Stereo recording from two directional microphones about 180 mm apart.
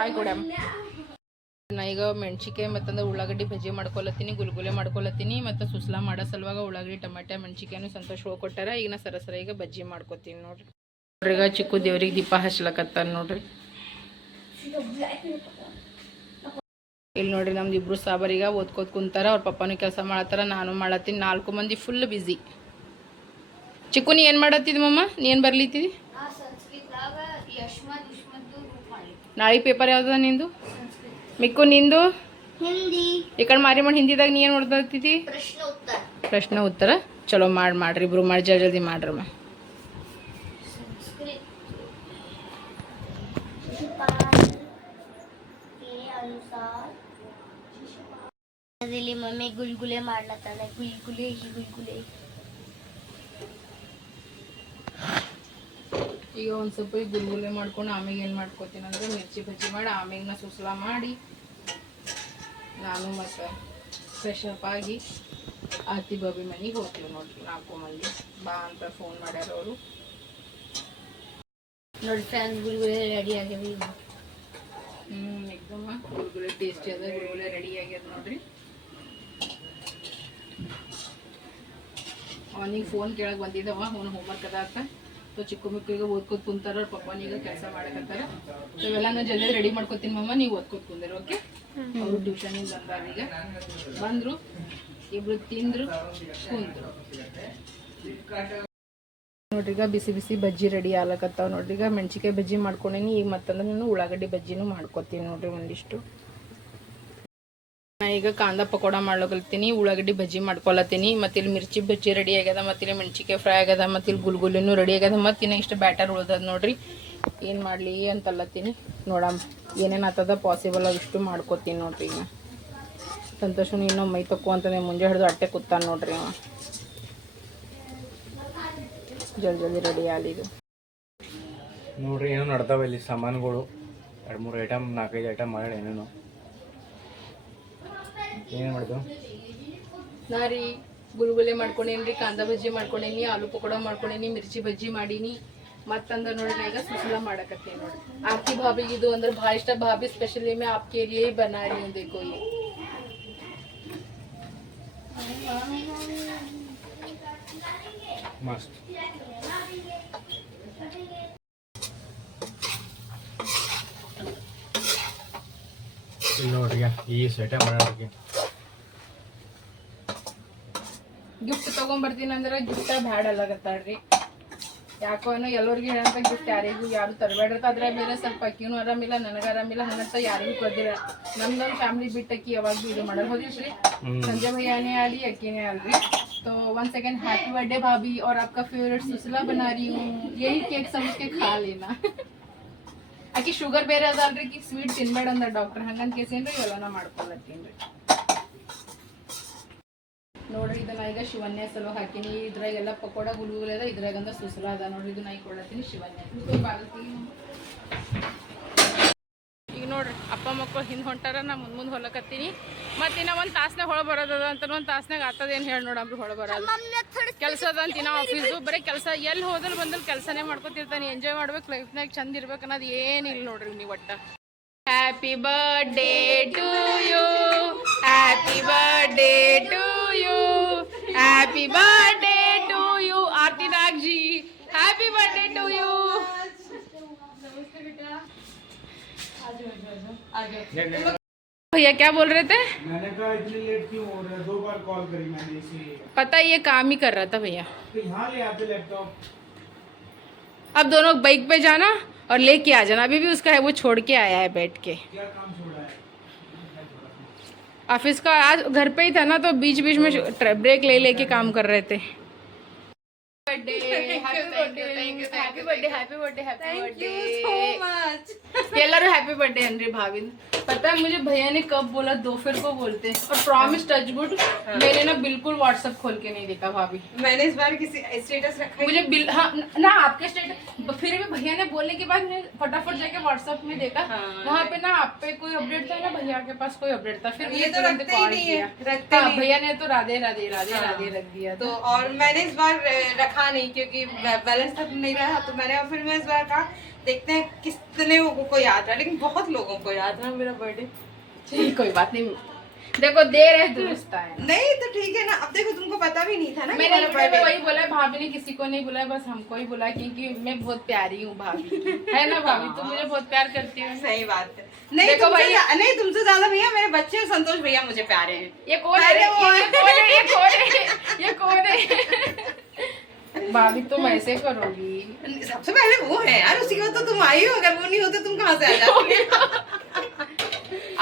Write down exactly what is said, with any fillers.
Hi ಗುಡಮ್ ನಾ ಈಗ ಮೆಣಸಿಕಾಯಿ ಮತ್ತು ಉಳ್ಳಾಗಡ್ಡಿ ಬಜ್ಜಿ ಮಾಡ್ಕೊಳತ್ತೀನಿ, ಗುಲ್ಗುಲೆ ಮಾಡ್ಕೊಳತ್ತೀನಿ ಮತ್ತು ಸುಸ್ಲಾ ಮಾಡೋ ಸಲುವಾಗ ಉಳ್ಳಾಗಡ್ಡಿ ಟೊಮೆಟೊ ಮೆಣಸಿಕಾಯಿನೂ ಸಂತೋಷ ಹೋಗಿ ಕೊಟ್ಟಾರ. ಈಗ ನಾ ಸರಸರ ಈಗ ಬಜ್ಜಿ ಮಾಡ್ಕೊತೀನಿ ನೋಡ್ರಿ. ಈಗ ಚಿಕ್ಕು ದೇವ್ರಿಗೆ ದೀಪ ಹಚ್ಲಕತ್ತಾನ ನೋಡ್ರಿ. ಇಲ್ಲಿ ನೋಡ್ರಿ ನಮ್ದು ಇಬ್ರು ಸಾಬರಿಗೆ ಓದ್ಕೋತ ಕುಂತಾರ. ಅವ್ರ ಪಪ್ಪನೂ ಕೆಲಸ ಮಾಡತ್ತಾರ, ನಾನು ಮಾಡತ್ತೀನಿ. ನಾಲ್ಕು ಮಂದಿ ಫುಲ್ ಬಿಸಿ. ಚಿಕ್ಕು ನೀ ಏನು ಮಾಡತ್ತಿದ್ ಮಮ್ಮ? ನೀ ಏನು ಬರ್ಲಿತ್ತಿದಿ? ನಾಳೆ ಪೇಪರ್ ಯಾವ್ದ ನಿಂದು? ಮಿಕ್ಕು ನಿಂದು ಹಿಂದಿ. ಈ ಕಡೆ ಮಾರಿ ಮಾಡಿ ಹಿಂದಿದಾಗ ನೀ ಏನು ಓದ್ತಿದ್ದಿ? ಪ್ರಶ್ನೆ ಉತ್ತರ. ಚಲೋ ಮಾಡಿ ಮಾಡ್ರಿ ಇಬ್ರು ಮಾಡಿ ಜಲ್ದಿ ಜಲ್ದಿ ಮಾಡ್ರಮ್ಮ. ಇಲ್ಲಿ ಮಮ್ಮಿ ಗುಲ್ಗುಲೆ ಮಾಡ್ಲತ್ತಾಳೆ. ಗುಲ್ಗುಲೆ ಗುಲ್ಗುಲೆ ಈಗ ಒಂದು ಸ್ವಲ್ಪ ಗುಲ್ಗುಲೆ ಮಾಡ್ಕೊಂಡು ಆಮೇಲೆ ಏನು ಮಾಡ್ಕೋತೀನಿ ಅಂದರೆ ಮಿರ್ಚಿ ಬಜ್ಜಿ ಮಾಡಿ ಆಮೇಲೆ ನಾ ಸುಸ್ಲಾ ಮಾಡಿ ನಾನು ಮತ್ತು ಫ್ರೆಶ್ ಅಪ್ ಆಗಿ ಆರ್ತಿ ಬಾಬಿ ಮನೆಗೆ ಹೋಗ್ತೀವಿ ನೋಡ್ರಿ. ನಾಲ್ಕು ಮಂದಿ ಬಾ ಅಂತ ಫೋನ್ ಮಾಡ್ಯಾರ ಅವರು. ನೋಡಿ ಫ್ರೆಂಡ್ಸ್ ಗುಲ್ಗುಲೆ ರೆಡಿ ಆಗ್ಯಾವ. ಹ್ಞೂ ಎಕ್ದಮ್ ಗುಲ್ಗುಲೆ ಟೇಸ್ಟಿ ಅದ. ಗುಲ್ಗುಲೆ ರೆಡಿ ಆಗ್ಯದ ನೋಡ್ರಿ. ಅವನಿಗೆ ಫೋನ್ ಕೇಳಕ್ಕೆ ಬಂದಿದ್ದವ, ಅವನು ಹೋಮ್ವರ್ಕ್ ಅದ ಅಂತ. ಸೊ ಚಿಕ್ಕ ಮಕ್ಕಳಿಗೆ ಓದ್ಕೋತ ಕುಂತಾರ. ಅವ್ರ ಪಪ್ಪನಿಗೆ ಕೆಲಸ ಮಾಡಕತ್ತಾರ. ಸೊ ಇವೆಲ್ಲ ನಾನು ಜಲ್ದಿ ರೆಡಿ ಮಾಡ್ಕೊತೀನಿ ಮಮ್ಮ, ನೀವು ಓದ್ಕೋತ ಕುಂದಿರ. ಓಕೆ, ಅವರು ಟ್ಯೂಷನಿಗೆ ಬಂದಾರ. ಈಗ ಬಂದರು, ಇಬ್ರು ತಿಂದ್ರು ಕುಂದ್ರು ನೋಡ್ರಿ. ಈಗ ಬಿಸಿ ಬಿಸಿ ಬಜ್ಜಿ ರೆಡಿ ಆಗ್ಲಕತ್ತಾವ ನೋಡ್ರಿ. ಈಗ ಮೆಣಸಿಕಾಯಿ ಬಜ್ಜಿ ಮಾಡ್ಕೊಂಡೀನಿ. ಈಗ ಮತ್ತಂದ್ರೆ ನಾನು ಉಳ್ಳಾಗಡ್ಡಿ ಬಜ್ಜಿನೂ ಮಾಡ್ಕೊತೀನಿ ನೋಡ್ರಿ ಒಂದಿಷ್ಟು. ನಾ ಈಗ ಕಾಂದ ಪಕೋಡ ಮಾಡ್ಲಕಲ್ತೀನಿ, ಉಳ್ಳಾಗಡ್ಡಿ ಬಜ್ಜಿ ಮಾಡ್ಕೊಳತ್ತೀನಿ. ಮತ್ತು ಇಲ್ಲಿ ಮಿರ್ಚಿ ಬಜ್ಜಿ ರೆಡಿ ಆಗ್ಯದ, ಮತ್ತು ಇಲ್ಲಿ ಮೆಣಸಿಕಾಯಿ ಫ್ರೈ ಆಗ್ಯದ, ಮತ್ತು ಇಲ್ಲಿ ಗುಲ್ಗುಲಿನೂ ರೆಡಿ ಆಗ್ಯದ. ಮತ್ತು ಇನ್ನು ಇಷ್ಟು ಬ್ಯಾಟರ್ ಉಳ್ದದ ನೋಡ್ರಿ. ಏನು ಮಾಡಲಿ ಅಂತಲ್ಲತ್ತೀನಿ ನೋಡಮ್ಮ, ಏನೇನು ಆಗ್ತದ ಪಾಸಿಬಲ್ ಅವಿಷ್ಟು ಮಾಡ್ಕೊತೀನಿ ನೋಡ್ರಿ. ಈಗ ಸಂತೋಷನು ಇನ್ನೊಮ್ಮೆ ಮೈ ತಕ್ಕೋ ಅಂತಂದೆ ಮುಂಜೆ ಹಿಡಿದು ಅಟ್ಟೆ ಕೂತಾನ ನೋಡ್ರಿ. ಅವ ಜಲ್ದಿ ಜಲ್ದಿ ರೆಡಿ ಆಲಿದು ನೋಡ್ರಿ. ಏನೋ ನಡ್ದಾವ ಇಲ್ಲಿ ಸಾಮಾನುಗಳು. ಎರಡು ಮೂರು ಐಟಮ್ ನಾಲ್ಕೈದು ಐಟಮ್ ಮಾಡಿ ಏನೇನು ಏನೇನು ಮಾಡ್ದು ನಾ ರೀ ಗುಲ್ಗುಲೆ ಮಾಡ್ಕೊಂಡೇನಿ ರೀ, ಕಾಂದ ಬಜ್ಜಿ ಮಾಡ್ಕೊಂಡೇನಿ, ಆಲೂ ಪಕೋಡ ಮಾಡ್ಕೊಂಡೇನಿ, ಮಿರ್ಚಿ ಬಜ್ಜಿ ಮಾಡೀನಿ. ಮತ್ತಂದ್ರೆ ನೋಡ್ರಿ ಈಗ ಸುಸ್ಲಾ ಮಾಡಕತ್ತೀನಿ ನೋಡ್ರಿ. ಆರ್ತಿ ಭಾಬಿಗೆ ಇದು ಅಂದ್ರೆ ಭಾಳ ಇಷ್ಟ. ಭಾಬಿ ಸ್ಪೆಷಲಿ ಮೇ ಆಪ್ಕೆ ಲಿಯೇ ಬನಾ ರही हूं, देखो ये मस्त. ನೋಡ್ರಿ ಈ ಸೆಟ್ ಮಾಡೋದಕ್ಕೆ ಗಿಫ್ಟ್ ತಗೊಂಡ್ಬರ್ತೀನಿ ಅಂದ್ರೆ ಗಿಫ್ಟ ಬ್ಯಾಡ ಅಲ್ಲಾಗತ್ತಾಳ್ರಿ. ಯಾಕೋ ಏನೋ ಎಲ್ಲರಿಗೂ ಹೇಳಂತ ಗಿಫ್ಟ್ ಯಾರಿಗೂ ಯಾರು ತರಬೇಡ್ರಿ. ಅದ್ರ ಬೇರೆ ಸ್ವಲ್ಪ ಅಕ್ಕಿನೂ ಆರಾಮಿಲ್ಲ, ನನಗೆ ಆರಾಮಿಲ್ಲ, ಹಂಗಂತ ಯಾರಿಗೂ ಕೊಡ್ದಿರ. ನಮ್ದೊಂದು ಫ್ಯಾಮಿಲಿ ಬಿಟ್ಟು ಅಕ್ಕಿ ಯಾವಾಗ ಇದು ಮಾಡಲ್ ಹೋದಿಲ್ರಿ. ಸಂಜೆ ಭಯ್ಯಾನೇ ಆಲಿ ಅಕ್ಕಿನೇ ಆಲ್ರಿ. तो वन सेकेंड हैप्पी बर्थडे भाभी, और आपका फेवरेट सुसला बना रही हूँ, यही केक समझ के खा लेना. आकि शुगर ಬೇರೆ ಅದಲ್ರಿ, ಕಿ ಸ್ವೀಟ್ ತಿನ್ಬೇಡ ಅಂದ ಡಾಕ್ಟರ್, ಹಂಗಂತ ಕೇಸೇನ್ರಿ ಎಲ್ಲನ ಮಾಡ್ಕೊಳತ್ತೀನ್ರಿ. ನೋಡ್ರಿ ಇದನ್ನ ಈಗ ಶಿವನ್ಯ ಸಲ ಹಾಕಿನಿ. ಇದ್ರಾಗೆಲ್ಲ ಪಕೋಡ ಗುಲುಗುಲ ಅದ, ಇದ್ರಾಗಂದ ಸುಸಲ ಅದ ನೋಡ್ರಿ. ಇದನ್ನ ಈಗ ಕೊಡತ್ತೀನಿ ಶಿವನ್ಯ. ಈಗ ನೋಡ್ರಿ ಅಪ್ಪ ಮಕ್ಕಳು ಹಿಂದೆ ಹೊಂಟಾರ, ನಾ ಮುಂದೆ ಮುಂದೆ ಹೊಲಕತ್ತೀನಿ. ಮತ್ತೆ ಇನ್ನ ಒಂದು ತಾಸ್ನಾಗ ಹೊಳ ಬರೋದದ ಅಂತ, ಒಂದು ತಾಸ್ನಾಗ ಆತದೇನು ಹೇಳಿ ನೋಡಂಬ್ರಿ ಹೊಳ ಬರೋದು. ಕೆಲಸ ಅದ ಅಂತ ನಾ ಆಫೀಸು ಬರೀ ಕೆಲಸ, ಎಲ್ಲಿ ಹೋದಲ್ಲಿ ಬಂದಲ್ಲಿ ಕೆಲಸನೇ ಮಾಡ್ಕೊತಿರ್ತಾನೆ. ಎಂಜಾಯ್ ಮಾಡ್ಬೇಕು, ಲೈಫ್ನಾಗ ಚಂದ ಇರ್ಬೇಕು ಅನ್ನೋದು ಏನಿಲ್ಲ ನೋಡ್ರಿ ನೀವು ಒಟ್ಟ. Happy birthday to you, happy birthday to you, happy birthday to you. Aarti Nagjee happy birthday to you. भैया क्या बोल रहे थे? मैंने कहा इतनी लेट क्यों हो रहा है, दो बार कॉल करी मैंने इसीलिए. पता ये काम ही कर रहा था भैया. तो यहाँ ले आते लैपटॉप. अब दोनों बाइक पे जाना और लेके आ जाना. अभी भी उसका है, वो छोड़ के आया है बैठ के. क्या काम छोड़ा है? ऑफिस का. आज घर पे ही था ना, तो बीच बीच में ब्रेक ले लेके काम कर रहे थे. Birthday happy birthday happy birthday happy birthday happy birthday so much. ಎಲ್ಲರೂ हैप्पी बर्थडे अनरी भाभी. पता है मुझे भैया ने कब बोला, दोपहर को बोलते हैं. और प्रॉमिस टच गुड मैंने ना बिल्कुल व्हाट्सएप खोल के नहीं देखा भाभी. मैंने इस बार किसी स्टेटस रखा मुझे बिल हाँ ना आपके स्टेटस. फिर भी भैया ने बोलने के बाद मैं फटाफट जाके व्हाट्सएप में देखा. वहाँ पे ना आप पे कोई अपडेट था ना, भैया के पास कोई अपडेट था. फिर ये तो रखते ही नहीं है. भैया ने तो राधे राधे राधे राधे रख दिया. तो और मैंने इस बार रखा नहीं क्योंकि बैलेंस तक नहीं रहा, तो मैंने फिर मैं इस बार कहा देखते हैं कितने लोगों को याद रहा. लेकिन बहुत लोगों को याद रहा मेरा बर्थडे. चलिए कोई बात नहीं, देखो दे रहे दुरुस्त है. नहीं तो ठीक है ना. अब देखो तुमको पता भी नहीं था ना. मैंने बर्थडे वही बोला, भाभी ने किसी को नहीं बुलाया, बस हमको ही बुला, क्योंकि मैं बहुत प्यारी हूँ भाभी. है ना भाभी, तुम मुझे बहुत प्यार करती हो. सही बात है. नहीं देखो भैया, नहीं तुमसे ज्यादा भैया मेरे बच्चे और संतोष भैया मुझे प्यारे हैं. ये कौन है? ये कौन है? ये कौन है? ये कौन है? भाभी तुम ऐसे करोगी? सबसे पहले वो है यार, उसी के बाद तो तुम आई हो. अगर वो नहीं होते तुम कहाँ से आ जाती?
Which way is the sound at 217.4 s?
Centre (ahead or behind).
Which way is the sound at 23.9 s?
Centre (ahead or behind).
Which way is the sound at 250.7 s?
5° right (ahead or behind).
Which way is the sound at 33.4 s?
10° left (ahead or behind).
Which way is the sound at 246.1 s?
5° right (ahead or behind).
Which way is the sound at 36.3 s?
10° left (ahead or behind).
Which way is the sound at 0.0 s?
10° right (ahead or behind).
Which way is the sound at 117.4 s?
20° right (ahead or behind).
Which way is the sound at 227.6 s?
5° left (ahead or behind).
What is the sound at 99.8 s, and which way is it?
Speech, 15° right (ahead or behind).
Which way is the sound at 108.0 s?
10° right (ahead or behind).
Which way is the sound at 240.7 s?
30° left (ahead or behind).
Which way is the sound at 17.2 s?
5° left (ahead or behind).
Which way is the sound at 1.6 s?
Centre (ahead or behind).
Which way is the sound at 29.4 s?
5° left (ahead or behind).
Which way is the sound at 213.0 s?
5° right (ahead or behind).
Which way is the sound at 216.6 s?
20° left (ahead or behind).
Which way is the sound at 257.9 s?
Centre (ahead or behind).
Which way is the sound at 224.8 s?
5° left (ahead or behind).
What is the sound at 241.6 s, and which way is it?
A woman's voice, 5° left (ahead or behind).